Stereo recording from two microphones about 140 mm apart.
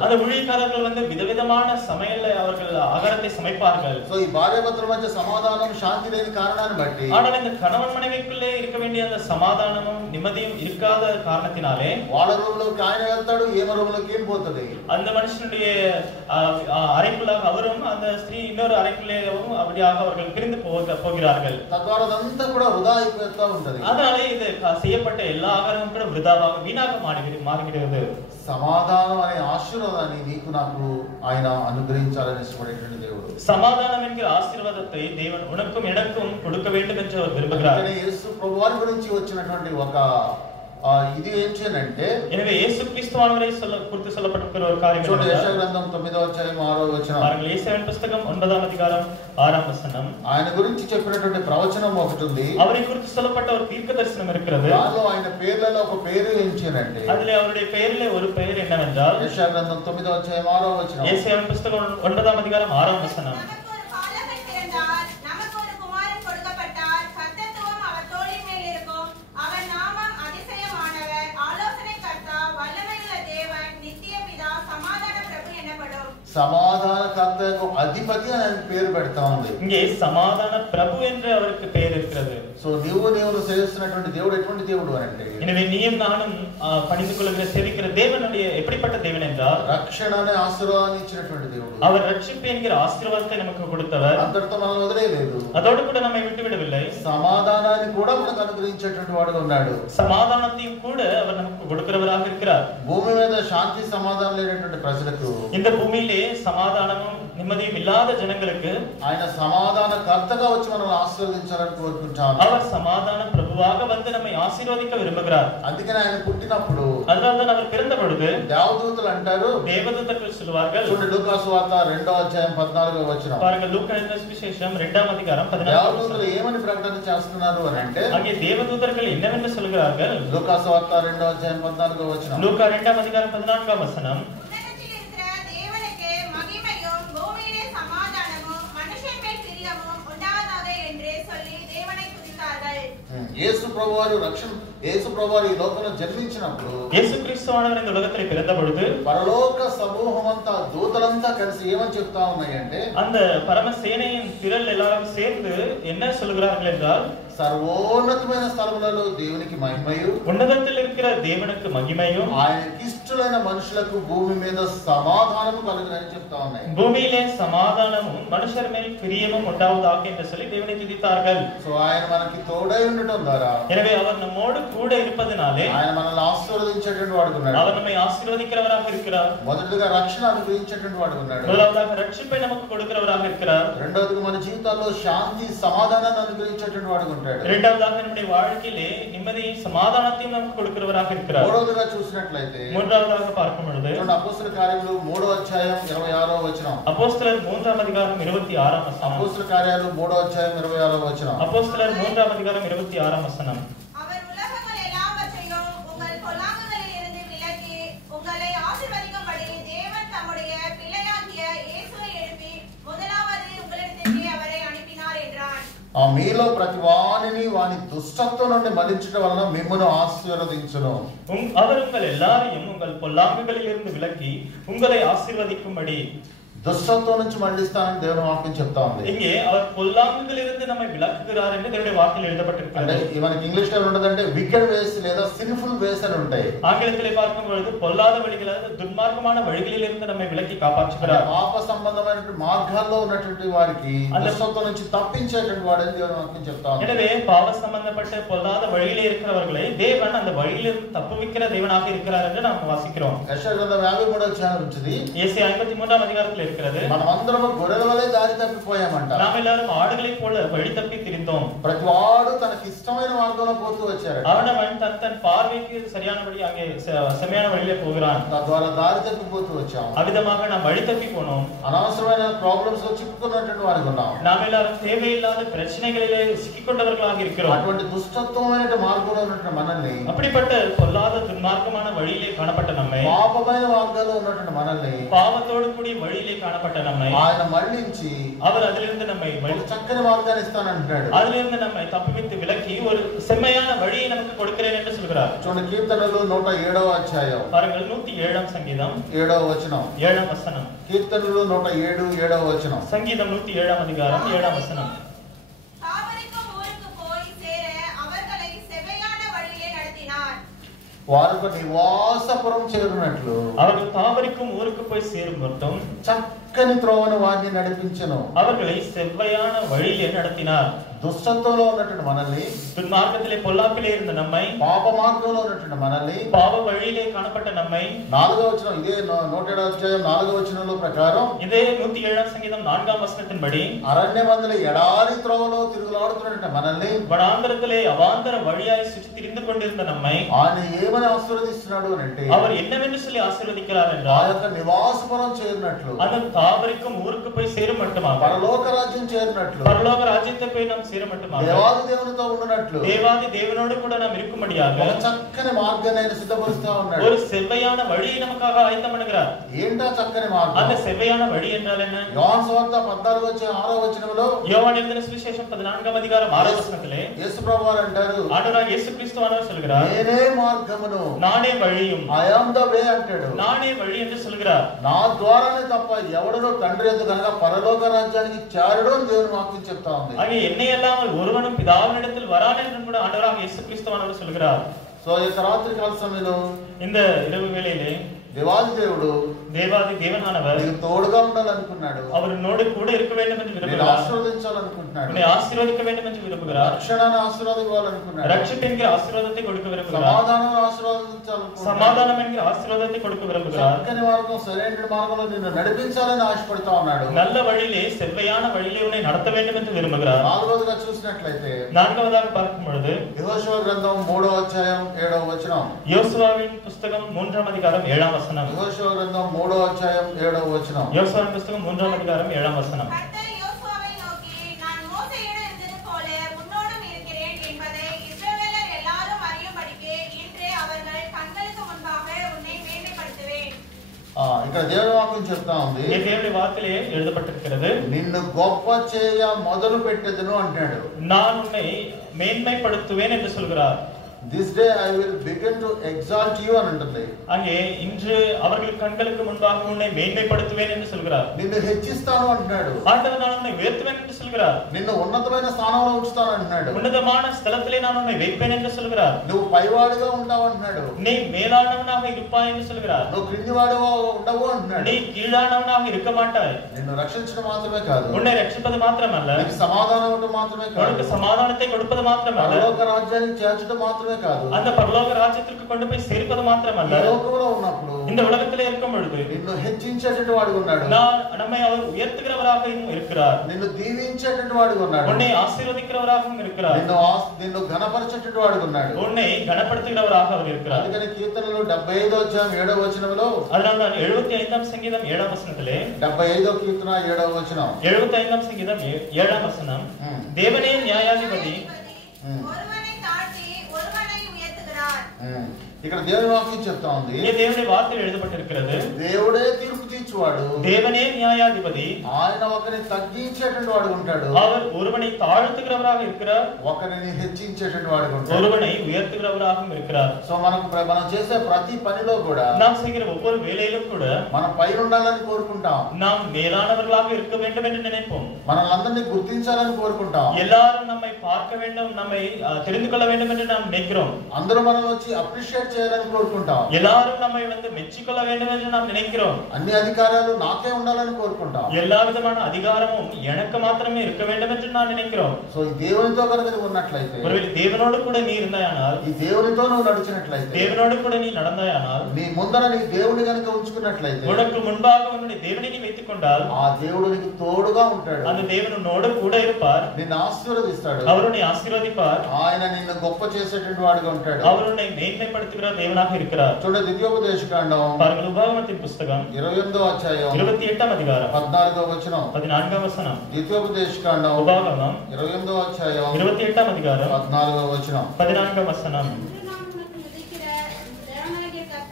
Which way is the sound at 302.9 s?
50° left (ahead or behind).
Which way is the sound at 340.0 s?
50° left (ahead or behind).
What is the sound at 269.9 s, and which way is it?
A man's voice, 50° left (ahead or behind).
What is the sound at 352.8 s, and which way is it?
A man's voice, 50° left (ahead or behind).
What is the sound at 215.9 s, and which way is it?
A man's voice, 50° left (ahead or behind).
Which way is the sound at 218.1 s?
50° left (ahead or behind).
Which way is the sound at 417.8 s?
50° left (ahead or behind).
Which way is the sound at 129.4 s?
50° left (ahead or behind).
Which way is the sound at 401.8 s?
50° left (ahead or behind).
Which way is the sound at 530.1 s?
50° left (ahead or behind).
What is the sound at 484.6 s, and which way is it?
Speech, 50° left (ahead or behind).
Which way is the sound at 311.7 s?
50° left (ahead or behind).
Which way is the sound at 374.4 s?
50° left (ahead or behind).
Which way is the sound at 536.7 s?
50° left (ahead or behind).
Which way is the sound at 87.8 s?
50° left (ahead or behind).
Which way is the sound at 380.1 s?
50° left (ahead or behind).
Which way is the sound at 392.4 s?
50° left (ahead or behind).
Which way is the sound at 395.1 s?
50° left (ahead or behind).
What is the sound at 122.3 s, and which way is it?
A man's voice, 50° left (ahead or behind).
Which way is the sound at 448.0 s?
50° left (ahead or behind).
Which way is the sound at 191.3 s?
50° left (ahead or behind).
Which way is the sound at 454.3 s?
50° left (ahead or behind).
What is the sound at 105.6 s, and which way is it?
A man's voice, 50° left (ahead or behind).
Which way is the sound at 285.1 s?
50° left (ahead or behind).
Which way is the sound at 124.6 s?
50° left (ahead or behind).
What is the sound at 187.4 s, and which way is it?
A man's voice, 50° left (ahead or behind).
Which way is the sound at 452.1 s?
50° left (ahead or behind).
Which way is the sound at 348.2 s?
50° left (ahead or behind).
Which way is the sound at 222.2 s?
50° left (ahead or behind).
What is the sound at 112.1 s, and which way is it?
A man's voice, 50° left (ahead or behind).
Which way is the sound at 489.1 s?
50° left (ahead or behind).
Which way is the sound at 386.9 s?
50° left (ahead or behind).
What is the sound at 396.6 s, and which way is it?
A man's voice, 50° left (ahead or behind).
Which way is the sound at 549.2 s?
50° left (ahead or behind).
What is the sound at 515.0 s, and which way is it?
Speech, 50° left (ahead or behind).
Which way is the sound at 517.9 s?
50° left (ahead or behind).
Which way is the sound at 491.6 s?
50° left (ahead or behind).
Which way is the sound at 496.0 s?
50° left (ahead or behind).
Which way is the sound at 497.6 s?
50° left (ahead or behind).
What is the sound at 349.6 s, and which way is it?
A man's voice, 50° left (ahead or behind).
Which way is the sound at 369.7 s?
50° left (ahead or behind).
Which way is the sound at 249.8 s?
50° left (ahead or behind).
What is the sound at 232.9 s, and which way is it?
A man's voice, 50° left (ahead or behind).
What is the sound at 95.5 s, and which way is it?
A man's voice, 50° left (ahead or behind).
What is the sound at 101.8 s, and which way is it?
A man's voice, 50° left (ahead or behind).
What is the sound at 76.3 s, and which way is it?
A man's voice, 50° left (ahead or behind).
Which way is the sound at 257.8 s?
50° left (ahead or behind).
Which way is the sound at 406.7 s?
55° left (ahead or behind).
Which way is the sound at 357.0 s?
50° left (ahead or behind).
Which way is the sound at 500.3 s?
50° left (ahead or behind).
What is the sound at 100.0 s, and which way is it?
A man's voice, 50° left (ahead or behind).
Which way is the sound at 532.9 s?
50° left (ahead or behind).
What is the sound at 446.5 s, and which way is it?
A man's voice, 45° left (ahead or behind).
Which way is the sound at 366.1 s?
50° left (ahead or behind).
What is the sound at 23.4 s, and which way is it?
A man's voice, 50° left (ahead or behind).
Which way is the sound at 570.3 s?
50° left (ahead or behind).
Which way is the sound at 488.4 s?
50° left (ahead or behind).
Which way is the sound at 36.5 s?
50° left (ahead or behind).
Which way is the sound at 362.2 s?
50° left (ahead or behind).